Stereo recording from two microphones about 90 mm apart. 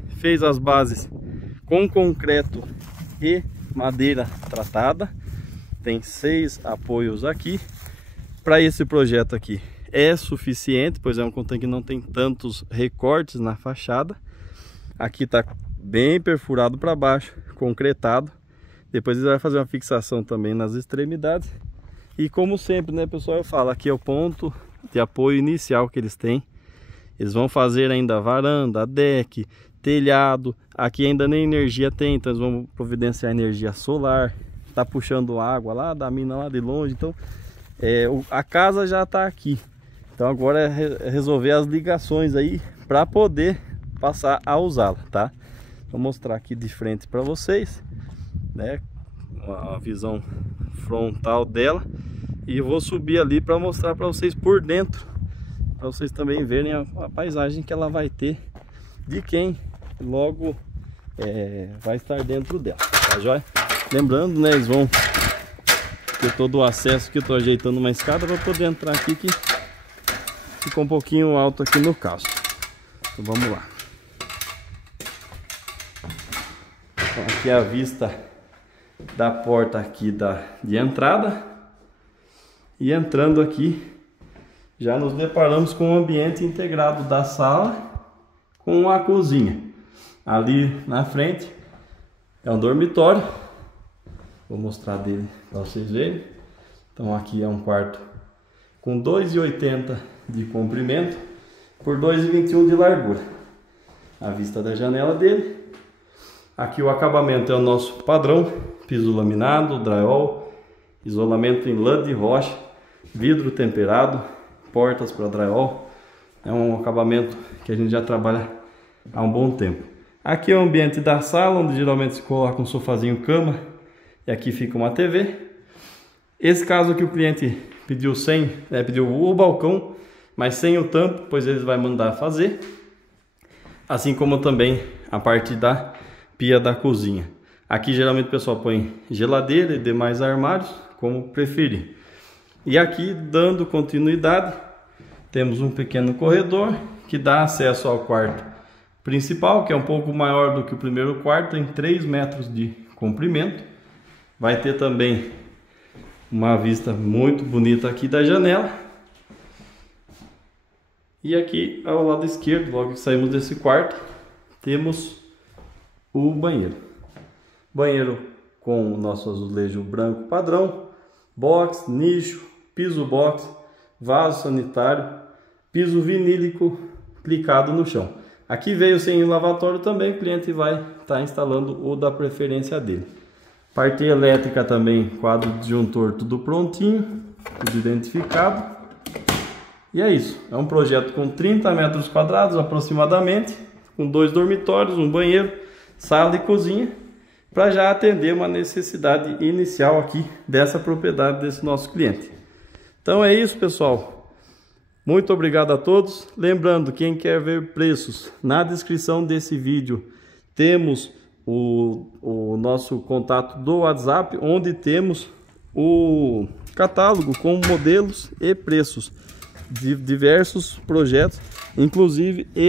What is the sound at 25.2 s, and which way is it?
Speech, centre (ahead or behind).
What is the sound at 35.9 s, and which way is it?
Speech, 40° right (ahead or behind).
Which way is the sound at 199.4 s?
35° right (ahead or behind).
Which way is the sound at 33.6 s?
25° right (ahead or behind).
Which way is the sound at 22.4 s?
85° right.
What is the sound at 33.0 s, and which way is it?
Speech, 45° right (ahead or behind).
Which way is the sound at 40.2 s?
25° right (ahead or behind).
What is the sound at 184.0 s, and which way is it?
Speech, 30° right (ahead or behind).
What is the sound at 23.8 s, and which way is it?
Speech, 15° right (ahead or behind).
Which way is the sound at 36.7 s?
35° right (ahead or behind).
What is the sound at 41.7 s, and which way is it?
Speech, 30° right (ahead or behind).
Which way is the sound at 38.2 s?
15° right (ahead or behind).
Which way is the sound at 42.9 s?
15° right (ahead or behind).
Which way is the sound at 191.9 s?
25° right (ahead or behind).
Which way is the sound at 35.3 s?
55° right (ahead or behind).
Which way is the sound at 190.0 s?
40° right (ahead or behind).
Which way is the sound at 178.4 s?
45° right (ahead or behind).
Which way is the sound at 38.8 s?
40° right (ahead or behind).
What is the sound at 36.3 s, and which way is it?
Speech, 20° right (ahead or behind).